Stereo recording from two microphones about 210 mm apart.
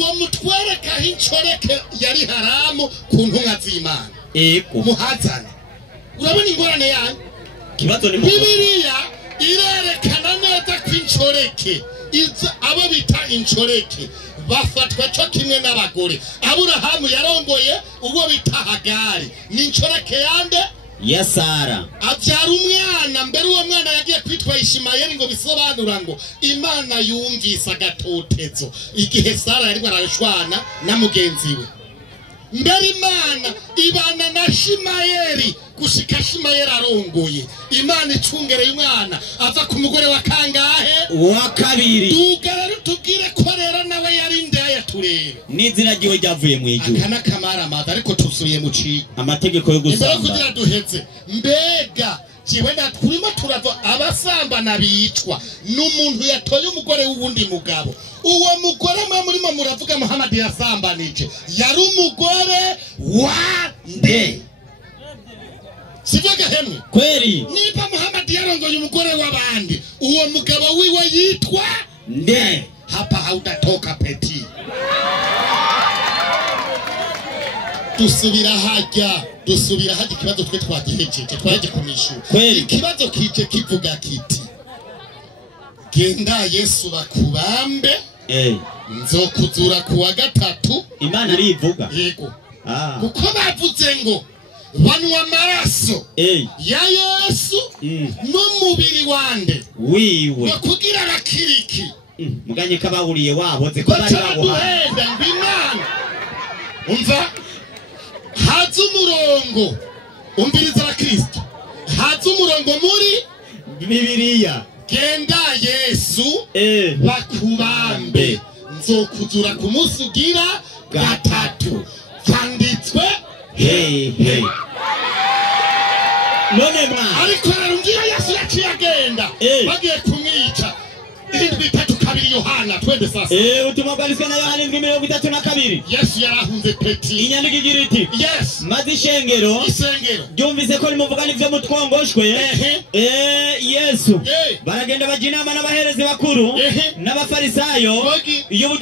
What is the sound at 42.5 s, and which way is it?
A man's voice, 50° left (ahead or behind).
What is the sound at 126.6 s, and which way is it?
Music, 35° left (ahead or behind).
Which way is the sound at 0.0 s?
40° left (ahead or behind).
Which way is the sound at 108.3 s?
45° left (ahead or behind).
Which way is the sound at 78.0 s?
40° left (ahead or behind).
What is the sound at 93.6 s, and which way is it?
Speech, 45° left (ahead or behind).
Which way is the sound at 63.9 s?
5° left (ahead or behind).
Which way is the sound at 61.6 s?
15° right (ahead or behind).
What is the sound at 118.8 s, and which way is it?
Music, 35° left (ahead or behind).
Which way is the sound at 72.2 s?
55° left (ahead or behind).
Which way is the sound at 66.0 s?
20° left (ahead or behind).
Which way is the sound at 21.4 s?
40° left (ahead or behind).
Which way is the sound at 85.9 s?
40° left (ahead or behind).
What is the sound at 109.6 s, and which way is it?
A man's voice, 45° left (ahead or behind).